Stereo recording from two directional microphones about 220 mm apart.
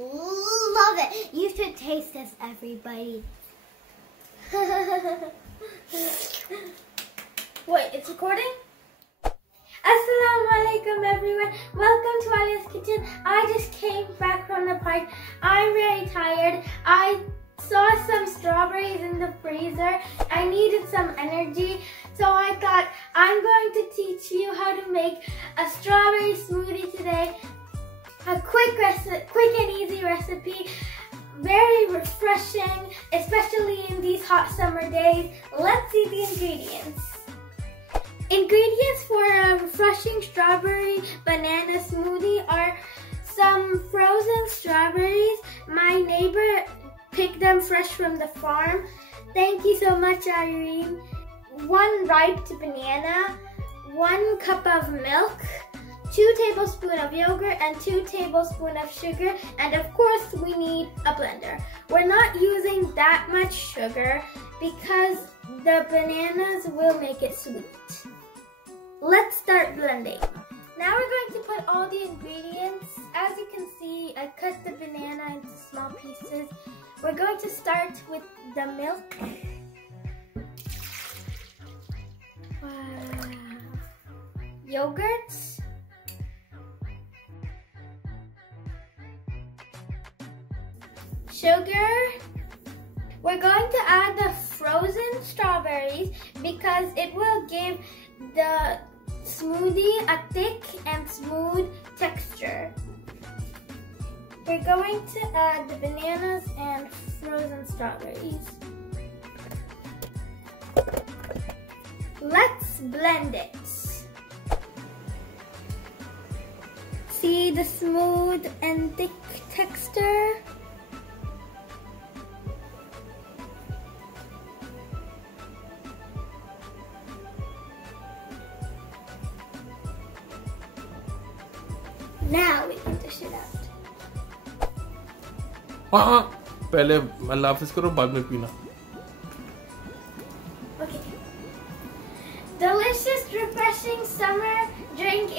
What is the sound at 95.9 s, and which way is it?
A woman's voice, centre (ahead or behind).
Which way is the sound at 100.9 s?
Centre (ahead or behind).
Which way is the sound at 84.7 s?
40° left (ahead or behind).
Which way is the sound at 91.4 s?
45° left (ahead or behind).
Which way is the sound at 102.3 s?
Centre (ahead or behind).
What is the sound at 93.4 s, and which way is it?
Music, 45° left (ahead or behind).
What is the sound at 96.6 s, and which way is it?
Child singing, 40° left (ahead or behind).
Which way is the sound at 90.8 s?
Centre (ahead or behind).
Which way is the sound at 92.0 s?
Centre (ahead or behind).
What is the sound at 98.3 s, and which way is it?
Music, 45° left (ahead or behind).